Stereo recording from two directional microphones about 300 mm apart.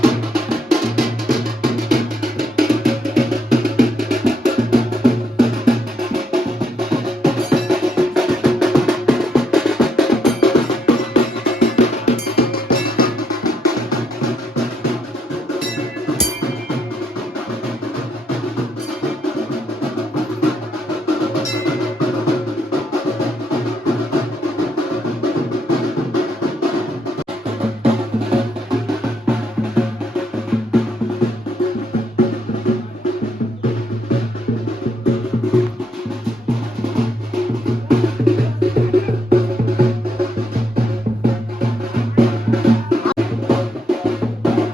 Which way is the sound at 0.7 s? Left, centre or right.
Centre.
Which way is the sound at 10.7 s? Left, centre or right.
Left.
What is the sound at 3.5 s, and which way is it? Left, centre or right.
Music, right.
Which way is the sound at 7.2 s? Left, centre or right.
Centre.